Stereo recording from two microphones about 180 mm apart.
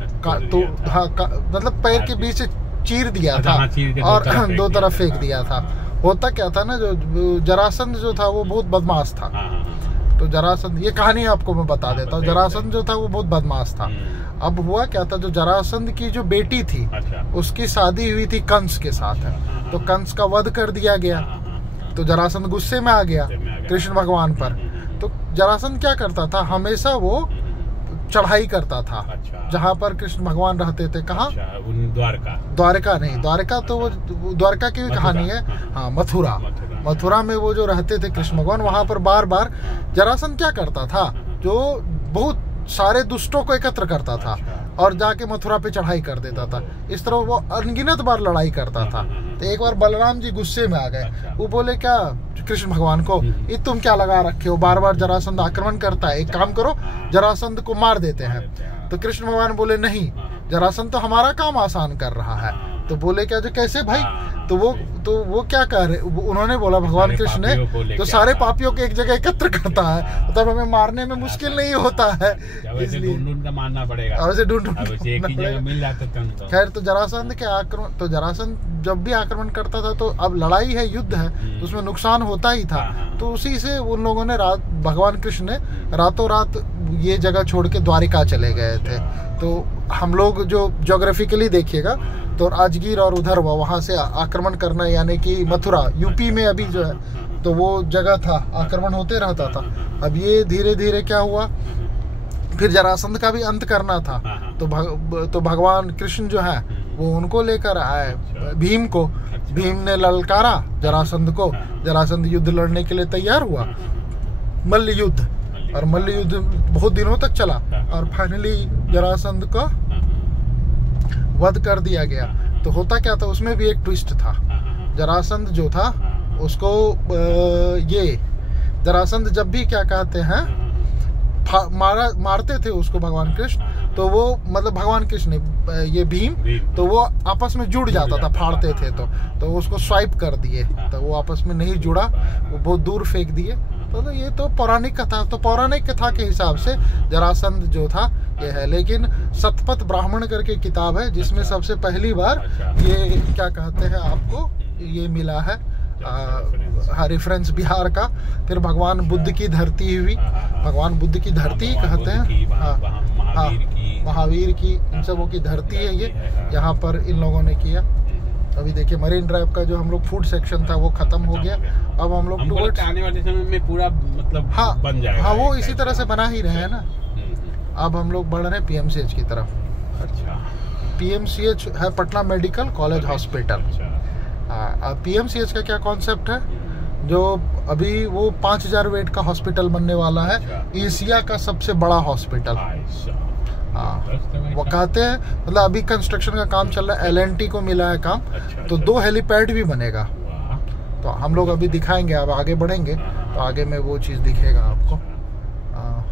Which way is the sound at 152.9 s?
10° right (ahead or behind).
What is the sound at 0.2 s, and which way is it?
Speech, 10° right (ahead or behind).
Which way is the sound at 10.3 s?
10° right (ahead or behind).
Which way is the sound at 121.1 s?
Centre (ahead or behind).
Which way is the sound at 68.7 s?
5° right (ahead or behind).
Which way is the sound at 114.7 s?
10° right (ahead or behind).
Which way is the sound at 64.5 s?
5° right (ahead or behind).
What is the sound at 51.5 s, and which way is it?
A man's voice, 10° right (ahead or behind).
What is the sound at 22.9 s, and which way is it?
Speech, 10° right (ahead or behind).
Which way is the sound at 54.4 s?
5° right (ahead or behind).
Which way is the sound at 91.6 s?
10° right (ahead or behind).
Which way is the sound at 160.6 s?
Centre (ahead or behind).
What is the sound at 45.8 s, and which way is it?
A man's voice, 10° right (ahead or behind).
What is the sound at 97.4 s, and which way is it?
Speech, 30° right (ahead or behind).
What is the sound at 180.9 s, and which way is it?
Speech, 5° right (ahead or behind).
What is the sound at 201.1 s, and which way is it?
Speech, 10° right (ahead or behind).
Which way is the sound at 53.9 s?
10° left (ahead or behind).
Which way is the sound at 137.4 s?
5° right (ahead or behind).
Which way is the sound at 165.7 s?
5° right (ahead or behind).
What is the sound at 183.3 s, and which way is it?
Speech, 5° right (ahead or behind).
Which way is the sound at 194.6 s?
5° right (ahead or behind).